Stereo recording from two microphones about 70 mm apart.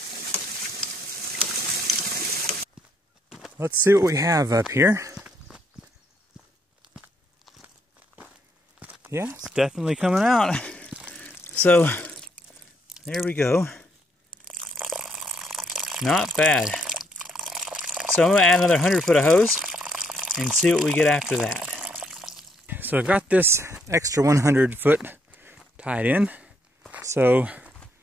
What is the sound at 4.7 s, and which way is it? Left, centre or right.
Speech, right.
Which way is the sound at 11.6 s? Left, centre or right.
Left.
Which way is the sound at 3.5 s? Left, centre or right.
Right.